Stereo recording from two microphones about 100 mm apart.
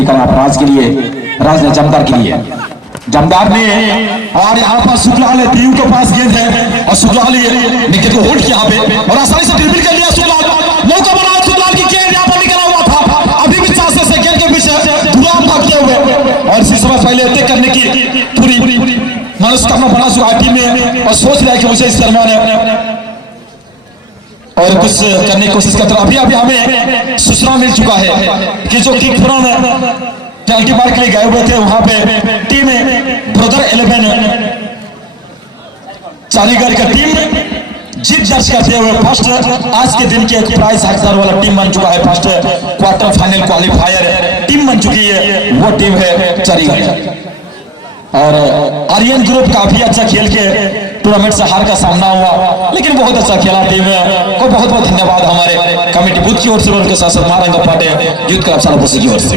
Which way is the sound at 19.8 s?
45° right (ahead or behind).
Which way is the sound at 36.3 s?
40° right (ahead or behind).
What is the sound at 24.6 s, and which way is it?
A man's voice, 45° right (ahead or behind).